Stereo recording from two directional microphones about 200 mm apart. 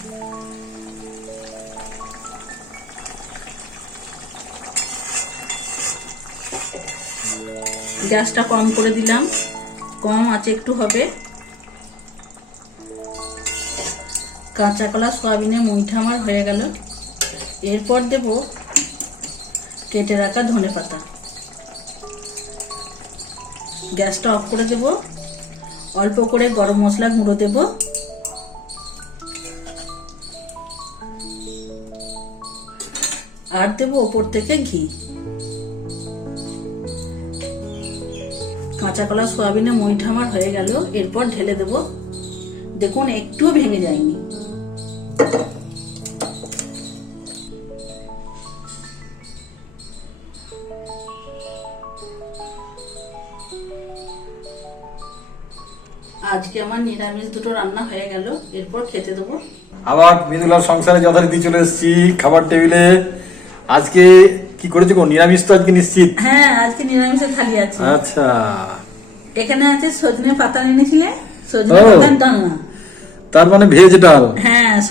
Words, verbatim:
গ্যাসটা কম করে দিলাম, কম আছে একটু হবে। কাঁচা কলা সয়াবিনের মুইঠা আমার হয়ে গেল। এরপর দেব কেটে রাখা ধনে পাতা। গ্যাসটা অফ করে দেব। অল্প করে গরম মশলা গুঁড়ো দেব। আর দেব ওপর থেকে ঘি। কাঁচা কলা সয়াবিনের মুইঠা আমার হয়ে গেল। এরপর ঢেলে দেব। দেখুন একটুও ভেঙে যায়নি। আজকে আমার নিরামিষ দুটো রান্না হয়ে গেল। এরপর খেতে দেবো। আবার মৃদুলার সংসারে যথারীতি চলে এসেছি খাবার টেবিলে। আজকে কি করেছো গো? নিরামিষ তো আজকে নিশ্চিত? হ্যাঁ, আজকে নিরামিষের থালি আছে। আচ্ছা, এখানে আছে সজনে পাতা এনেছিলে, সজনে পাতার ডালনা, তার মানে ভেজ ডাল। হ্যাঁ।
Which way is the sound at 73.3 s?
10° left (ahead or behind).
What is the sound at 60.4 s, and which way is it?
Speech, centre (ahead or behind).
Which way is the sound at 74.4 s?
30° right (ahead or behind).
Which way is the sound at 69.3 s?
15° right (ahead or behind).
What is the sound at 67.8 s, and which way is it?
Speech, 5° left (ahead or behind).